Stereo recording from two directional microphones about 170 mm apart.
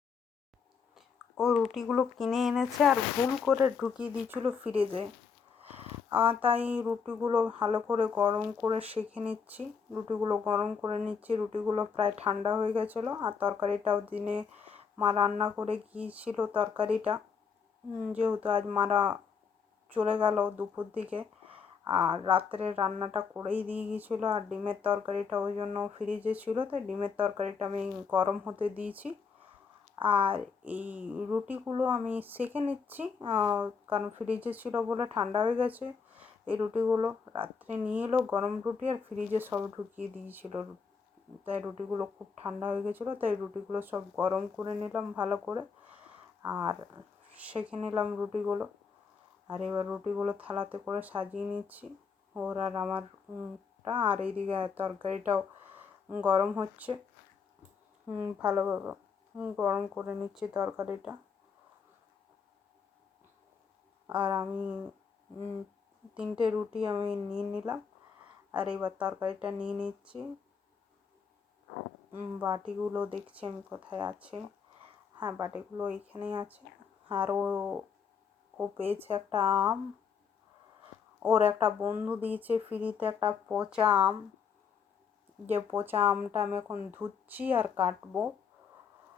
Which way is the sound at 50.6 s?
30° right (ahead or behind).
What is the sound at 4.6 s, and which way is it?
Speech, 35° right (ahead or behind).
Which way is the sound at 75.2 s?
25° right (ahead or behind).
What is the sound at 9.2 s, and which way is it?
Speech, 10° right (ahead or behind).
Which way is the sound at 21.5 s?
30° right (ahead or behind).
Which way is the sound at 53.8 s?
30° right (ahead or behind).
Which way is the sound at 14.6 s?
35° right (ahead or behind).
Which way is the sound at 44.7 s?
10° right (ahead or behind).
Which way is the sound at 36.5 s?
15° right (ahead or behind).